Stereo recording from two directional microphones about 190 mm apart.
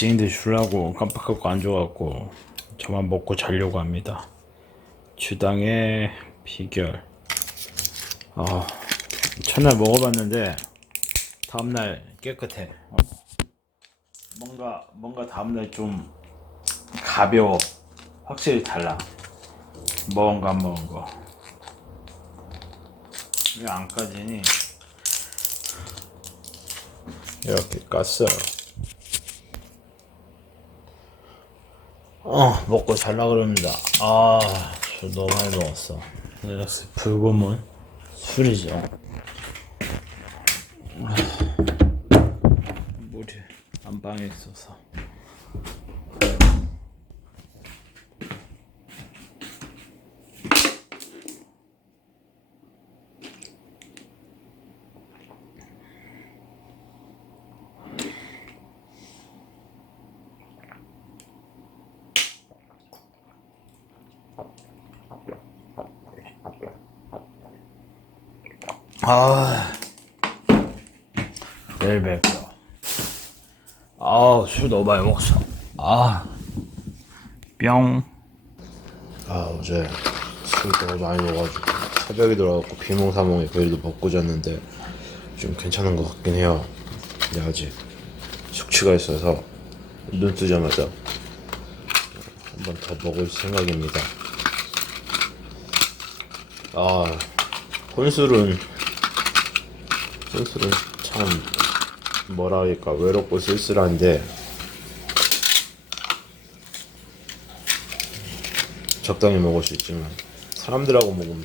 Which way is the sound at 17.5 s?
Centre (ahead or behind).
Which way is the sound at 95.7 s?
20° left (ahead or behind).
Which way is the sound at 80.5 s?
10° left (ahead or behind).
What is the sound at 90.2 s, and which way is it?
Speech, 15° right (ahead or behind).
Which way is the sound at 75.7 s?
Centre (ahead or behind).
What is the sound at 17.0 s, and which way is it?
Speech, 10° right (ahead or behind).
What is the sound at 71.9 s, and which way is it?
Speech, 10° left (ahead or behind).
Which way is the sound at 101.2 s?
20° left (ahead or behind).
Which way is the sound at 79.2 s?
10° right (ahead or behind).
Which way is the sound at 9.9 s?
15° left (ahead or behind).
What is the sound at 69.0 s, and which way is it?
Speech, 15° left (ahead or behind).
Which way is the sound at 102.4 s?
15° right (ahead or behind).